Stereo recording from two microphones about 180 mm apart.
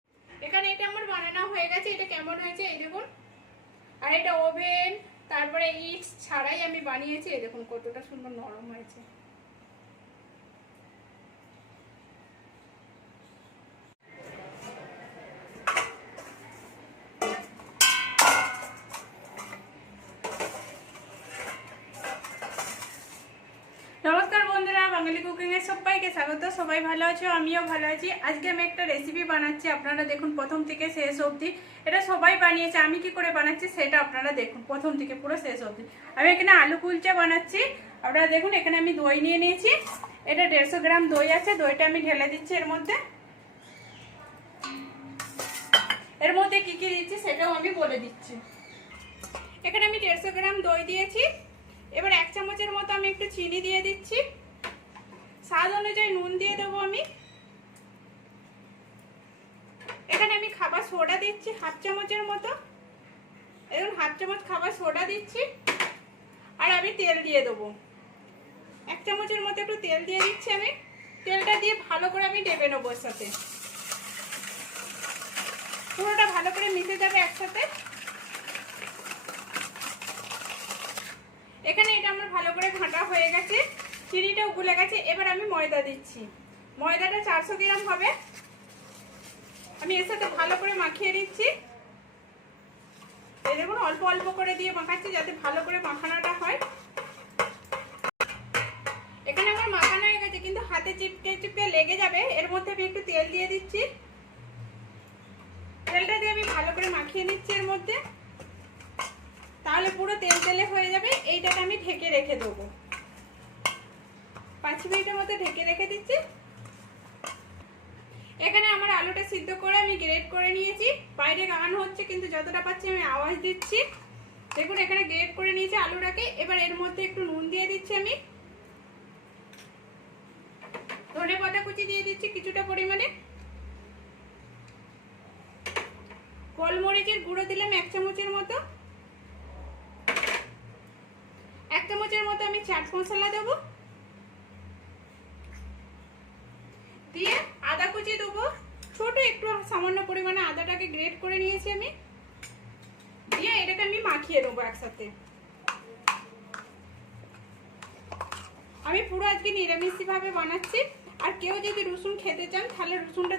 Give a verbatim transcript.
এখানে এটা আমার বানানো হয়ে গেছে। এটা কেমন হয়েছে এই দেখুন। আর এটা ওভেন তারপরে ইট ছাড়াই আমি বানিয়েছি। এই দেখুন কতটা সুন্দর নরম হয়েছে। নমস্কার বন্ধুরা, বাঙালি কুকিং এর সবাইকে স্বাগত। সবাই ভালো আছো, আমিও ভালো আছি। আজকে আমি একটা রেসিপি বানাচ্ছি, আপনারা দেখুন প্রথম থেকে শেষ অবধি। এটা সবাই বানিয়েছে, আমি কি করে বানাচ্ছি সেটা আপনারা দেখুন প্রথম থেকে পুরো শেষ অবধি। আমি এখানে আলু কুলচা বানাচ্ছি, আপনারা দেখুন। এখানে আমি দই নিয়ে নিয়েছি, এটা দেড়শো গ্রাম দই আছে। দইটা আমি ঢেলে দিচ্ছি এর মধ্যে। এর মধ্যে কি কি দিচ্ছি সেটাও আমি বলে দিচ্ছি। এখানে আমি দেড়শো গ্রাম দই দিয়েছি। এবার এক চামচের মতো আমি একটু চিনি দিয়ে দিচ্ছি। স্বাদ অনুযায়ী নুন দিয়ে দেবো আমি। এখানে আমি খাবার সোডা দিচ্ছি হাফ চামচের মতো। এখন হাফ চামচ খাবার সোডা দিচ্ছি। আর আমি তেল দিয়ে দেবো এক চামচের মতো, একটু তেল দিয়ে দিচ্ছি আমি। তেলটা দিয়ে ভালো করে আমি ডেবে নেবো এর সাথে। পুরোটা ভালো করে মিশে যাবে একসাথে। এখানে এটা আমার ভালো করে ঘাঁটা হয়ে গেছে, চিনিটাও গুলে গেছে। এবার আমি ময়দা দিচ্ছি। ময়দাটা চারশো গ্রাম হবে। আমি এর সাথে ভালো করে মাখিয়ে দিচ্ছি। এই দেখুন অল্প অল্প করে দিয়ে মাখাচ্ছি যাতে ভালো করে মাখানোটা হয়। এখানে আমার মাখানো হয়ে গেছে, কিন্তু হাতে চিপকে চিপকে লেগে যাবে। এর মধ্যে আমি একটু তেল দিয়ে দিচ্ছি। তেলটা দিয়ে আমি ভালো করে মাখিয়ে নিচ্ছি এর মধ্যে, তাহলে পুরো তেল তেলে হয়ে যাবে। এইটাকে আমি ঢেকে রেখে দেবো, পাঁচ মিনিটের মতো ঢেকে রেখে দিচ্ছি। এখানে আমার আলুটা সিদ্ধ করে আমি গ্রেট করে নিয়েছি। বাইরে গান হচ্ছে কিন্তু যতটা পাচ্ছি আমি আওয়াজ দিচ্ছি। দেখুন এখানে গ্রেট করে নিয়েছি আলুটাকে। এবার এর মধ্যে একটু নুন দিয়ে দিচ্ছি আমি। ধনে পাতা কুচি দিয়ে দিচ্ছি কিছুটা পরিমাণে। গোলমরিচের গুঁড়ো দিলাম এক চামচের মতো। এক চামচের মতো আমি চাট মশলা দেবো, দিয়ে আদা কুচি দেবো ছোট একটু সামান্য পরিমাণে। আদাটাকে গ্রেট করে নিয়েছি আমি, দিয়ে এটাকে আমি মাখিয়ে দেবো একসাথে। আমি পুরো আজকে নিরামিষ ভাবে বানাচ্ছি। আর কেউ যদি রসুন খেতে চান তাহলে রসুনটা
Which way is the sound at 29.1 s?
5° left (ahead or behind).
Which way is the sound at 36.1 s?
5° right (ahead or behind).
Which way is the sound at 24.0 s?
Centre (ahead or behind).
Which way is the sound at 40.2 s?
15° right (ahead or behind).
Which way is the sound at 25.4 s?
Centre (ahead or behind).